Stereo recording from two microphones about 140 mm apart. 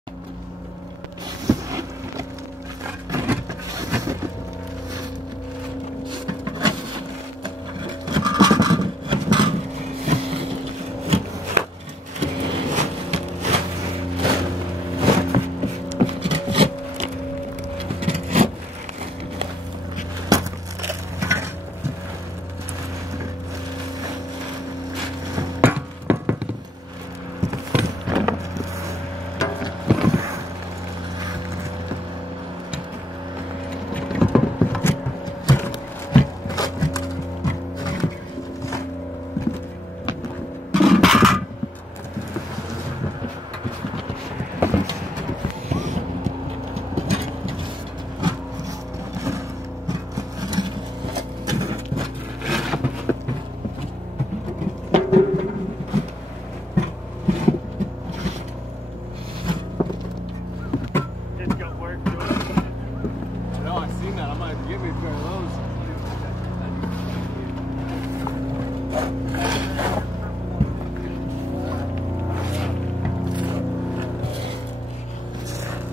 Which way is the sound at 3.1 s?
25° right (ahead or behind).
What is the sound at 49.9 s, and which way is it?
Wood, 25° right (ahead or behind).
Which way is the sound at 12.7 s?
50° right (ahead or behind).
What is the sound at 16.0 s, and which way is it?
Rub, 45° right (ahead or behind).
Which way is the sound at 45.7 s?
60° right (ahead or behind).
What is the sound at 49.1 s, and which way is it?
Vehicle, 20° right (ahead or behind).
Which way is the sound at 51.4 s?
25° right (ahead or behind).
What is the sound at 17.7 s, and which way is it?
Music, 45° right (ahead or behind).